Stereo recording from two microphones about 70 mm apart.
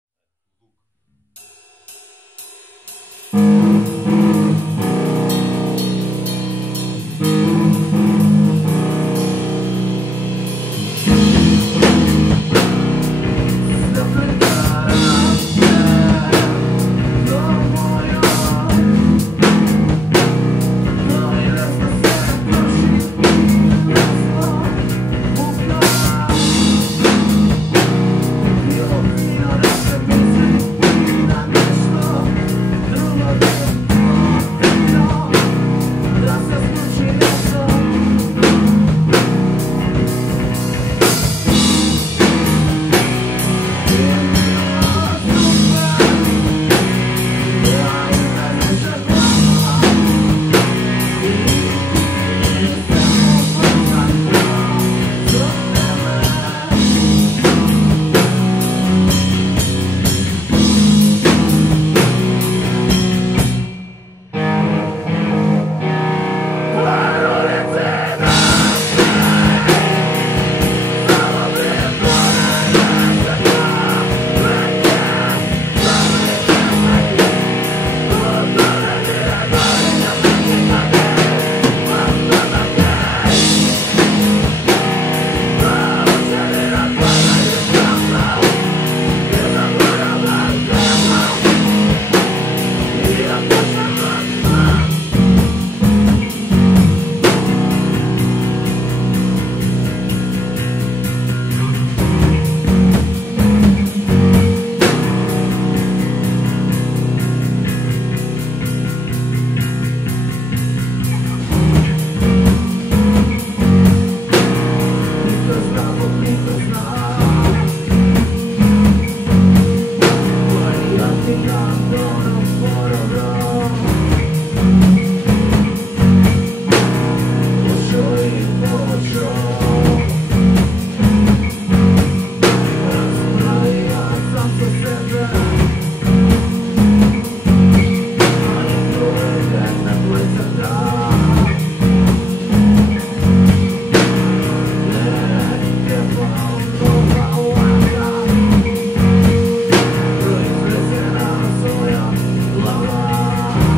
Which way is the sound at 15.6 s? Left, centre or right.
Left.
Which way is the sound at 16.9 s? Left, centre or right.
Left.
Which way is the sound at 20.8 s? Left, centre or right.
Left.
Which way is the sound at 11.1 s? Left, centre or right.
Left.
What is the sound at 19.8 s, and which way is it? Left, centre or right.
Music, centre.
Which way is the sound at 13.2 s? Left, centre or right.
Left.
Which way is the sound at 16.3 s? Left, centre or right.
Centre.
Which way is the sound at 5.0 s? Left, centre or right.
Centre.